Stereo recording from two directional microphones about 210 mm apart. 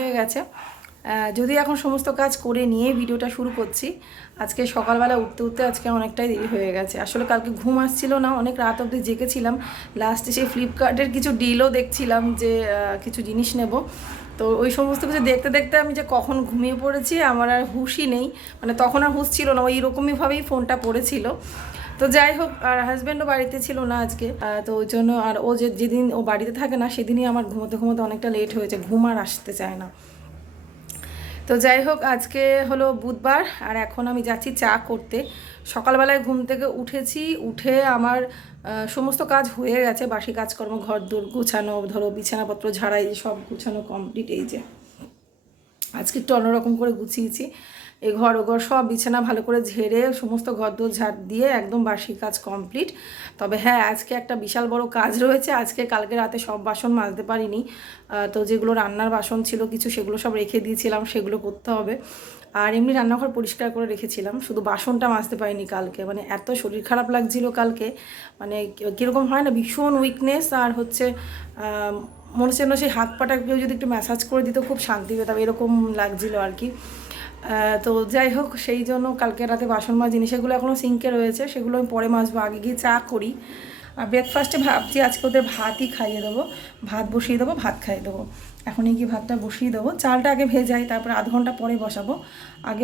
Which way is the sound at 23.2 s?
10° right (ahead or behind).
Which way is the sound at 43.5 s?
35° right (ahead or behind).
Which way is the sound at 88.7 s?
Centre (ahead or behind).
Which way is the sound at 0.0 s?
5° right (ahead or behind).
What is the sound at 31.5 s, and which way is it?
A woman's voice, 5° right (ahead or behind).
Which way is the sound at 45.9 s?
20° right (ahead or behind).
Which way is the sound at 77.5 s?
10° right (ahead or behind).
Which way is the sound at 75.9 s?
5° right (ahead or behind).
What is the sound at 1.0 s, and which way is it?
A woman's voice, 5° right (ahead or behind).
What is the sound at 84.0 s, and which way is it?
Speech, centre (ahead or behind).